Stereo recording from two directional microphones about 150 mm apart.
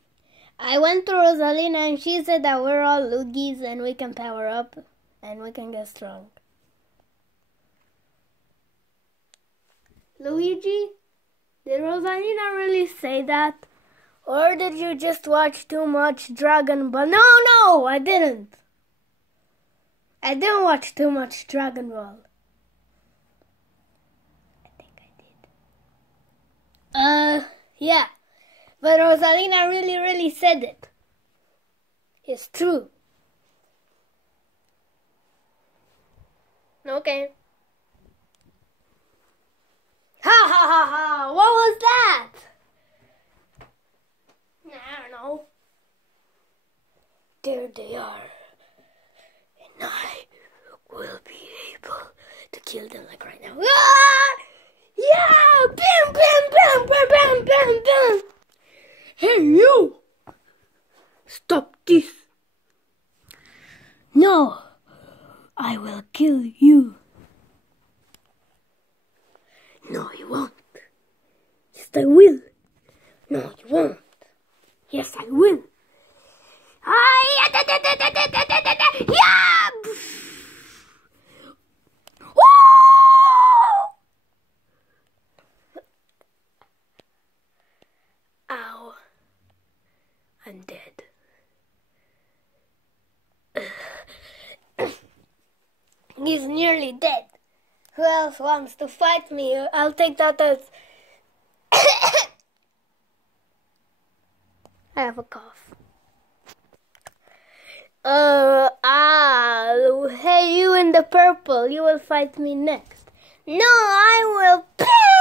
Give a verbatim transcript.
I went to Rosalina and she said that we're all Loogies and we can power up and we can get strong. Luigi, did Rosalina really say that? Or did you just watch too much Dragon Ball? No, no, I didn't. I didn't watch too much Dragon Ball. I think I did. Uh, yeah. But Rosalina really, really said it. It's true. Okay. Ha ha ha ha! What was that? I don't know. There they are. And I will be able to kill them like right now. Ah! Yeah! Bam, bam, bam, bam, bam, bam, bam! Hey, you! Stop this! No! I will kill you. No, you won't. Yes, I will. No, you won't. Yes, I will. Yeah! Ow. I'm dead. He's nearly dead. Who else wants to fight me? I'll take that as... I have a cough. Uh, ah, hey, you in the purple, you will fight me next. No, I will...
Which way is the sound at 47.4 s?
20° right (ahead or behind).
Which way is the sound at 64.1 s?
30° left (ahead or behind).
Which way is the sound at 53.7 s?
25° right (ahead or behind).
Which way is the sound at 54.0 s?
10° right (ahead or behind).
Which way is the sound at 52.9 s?
50° right (ahead or behind).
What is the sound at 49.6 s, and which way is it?
Sneeze, 50° right (ahead or behind).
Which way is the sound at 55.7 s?
20° right (ahead or behind).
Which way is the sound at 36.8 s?
10° right (ahead or behind).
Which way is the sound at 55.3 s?
50° right (ahead or behind).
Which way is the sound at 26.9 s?
30° right (ahead or behind).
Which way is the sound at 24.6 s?
15° right (ahead or behind).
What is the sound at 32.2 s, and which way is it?
A child's voice, 25° right (ahead or behind).